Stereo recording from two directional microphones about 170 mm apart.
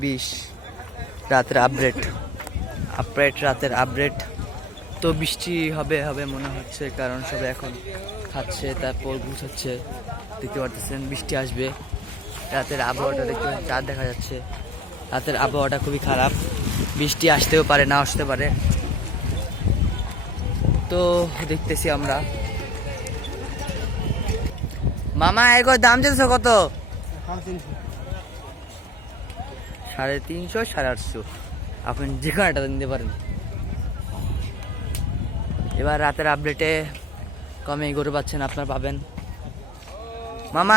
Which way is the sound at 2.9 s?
10° left (ahead or behind).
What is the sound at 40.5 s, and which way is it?
A man's voice, 15° left (ahead or behind).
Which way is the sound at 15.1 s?
30° left (ahead or behind).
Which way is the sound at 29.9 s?
10° left (ahead or behind).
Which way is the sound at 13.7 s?
5° left (ahead or behind).